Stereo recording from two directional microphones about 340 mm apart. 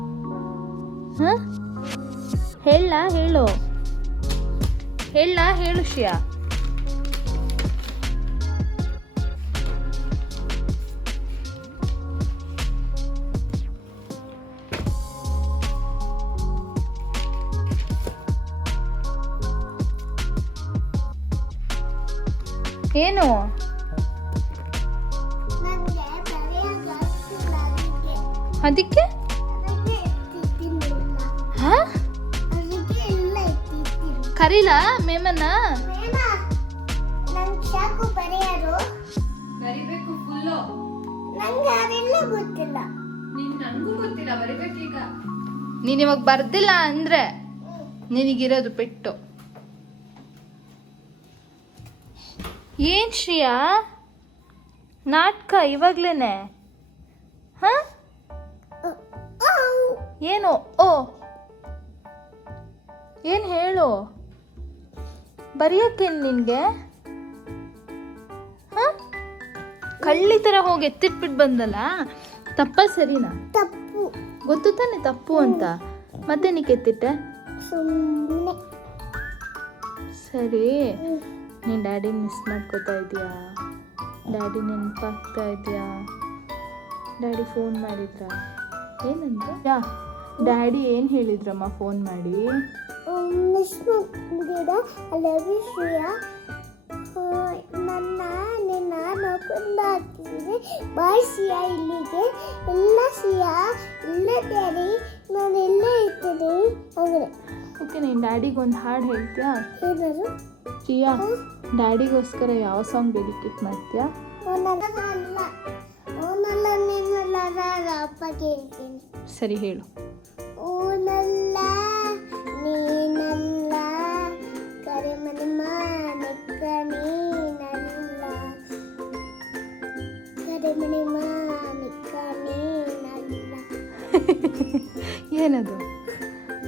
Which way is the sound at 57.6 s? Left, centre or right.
Centre.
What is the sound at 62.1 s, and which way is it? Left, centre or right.
Music, centre.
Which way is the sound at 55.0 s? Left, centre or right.
Centre.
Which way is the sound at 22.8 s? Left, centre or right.
Centre.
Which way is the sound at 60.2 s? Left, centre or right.
Centre.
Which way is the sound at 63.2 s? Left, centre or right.
Centre.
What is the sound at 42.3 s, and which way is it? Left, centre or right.
A child's voice, centre.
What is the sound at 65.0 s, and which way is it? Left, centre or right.
Music, centre.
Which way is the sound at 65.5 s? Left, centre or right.
Centre.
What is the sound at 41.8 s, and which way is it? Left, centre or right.
A child's voice, centre.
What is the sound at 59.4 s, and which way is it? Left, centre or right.
Music, centre.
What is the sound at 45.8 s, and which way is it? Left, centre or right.
Speech, centre.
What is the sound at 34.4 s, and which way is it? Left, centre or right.
Music, centre.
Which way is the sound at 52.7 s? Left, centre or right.
Centre.